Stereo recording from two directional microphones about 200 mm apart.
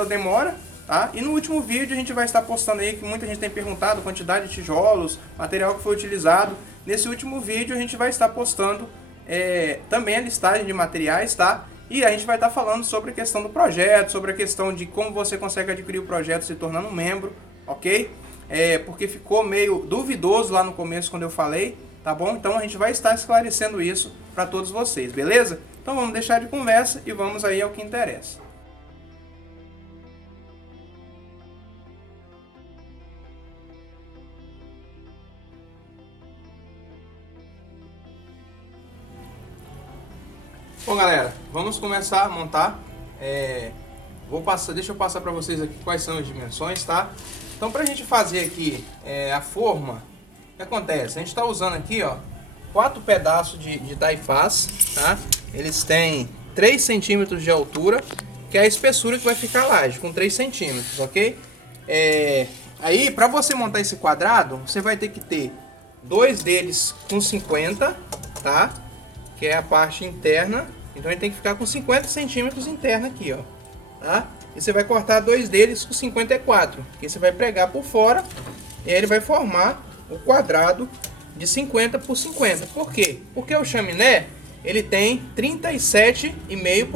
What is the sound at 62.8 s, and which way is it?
Speech, 20° right (ahead or behind).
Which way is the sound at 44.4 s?
15° right (ahead or behind).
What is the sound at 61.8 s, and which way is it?
Speech, 45° right (ahead or behind).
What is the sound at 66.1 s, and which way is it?
Speech, 45° right (ahead or behind).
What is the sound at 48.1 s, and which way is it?
Speech, 20° right (ahead or behind).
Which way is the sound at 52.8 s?
30° right (ahead or behind).